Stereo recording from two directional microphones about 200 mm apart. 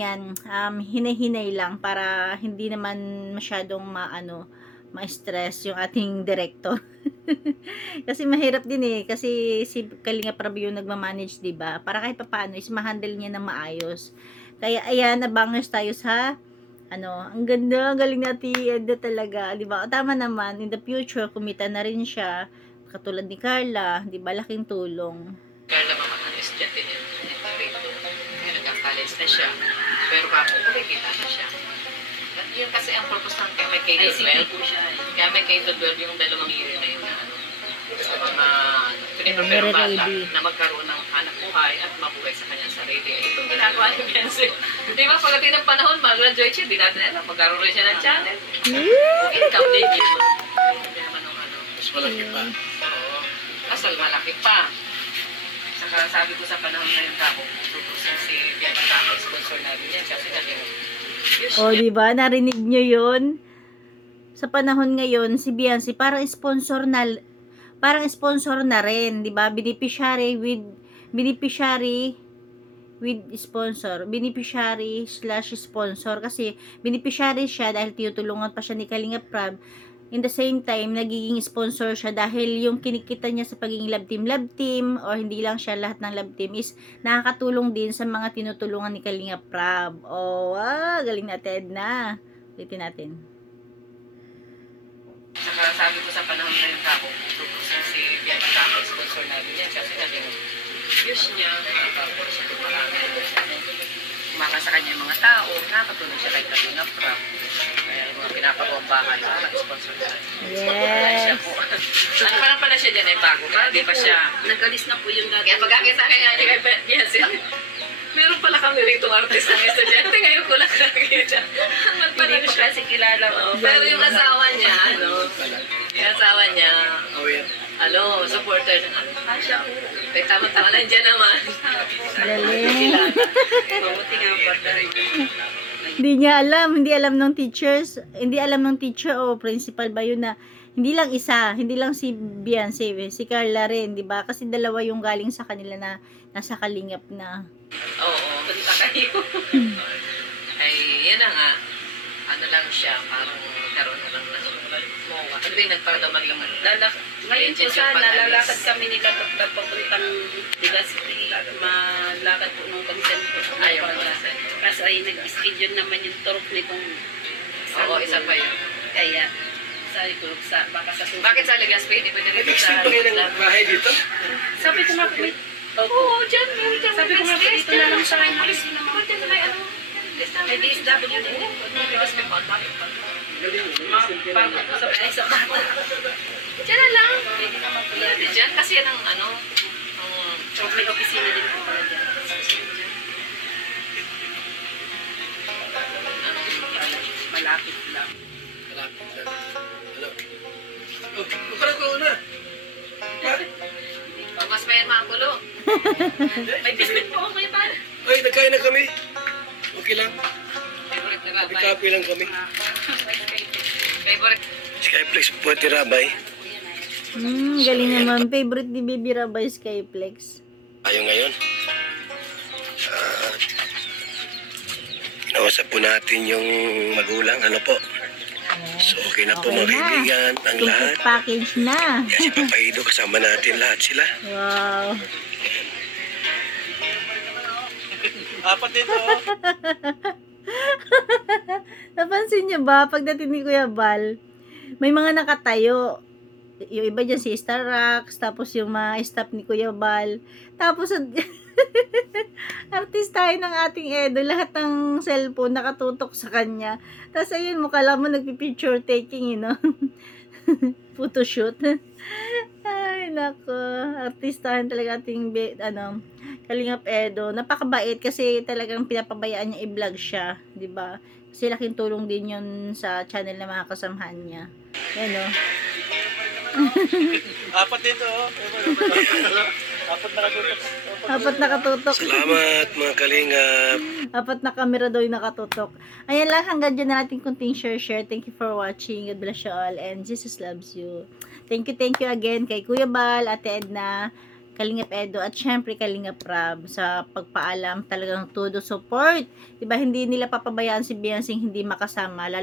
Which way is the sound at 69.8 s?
5° left (ahead or behind).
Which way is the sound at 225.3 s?
40° right (ahead or behind).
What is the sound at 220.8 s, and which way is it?
Speech, 20° left (ahead or behind).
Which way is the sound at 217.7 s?
10° left (ahead or behind).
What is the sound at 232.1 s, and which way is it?
Speech, 40° right (ahead or behind).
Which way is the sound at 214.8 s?
40° right (ahead or behind).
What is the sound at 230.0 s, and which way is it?
Speech, 45° right (ahead or behind).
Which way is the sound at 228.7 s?
45° right (ahead or behind).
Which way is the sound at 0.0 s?
10° left (ahead or behind).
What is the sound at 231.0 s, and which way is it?
Speech, 5° left (ahead or behind).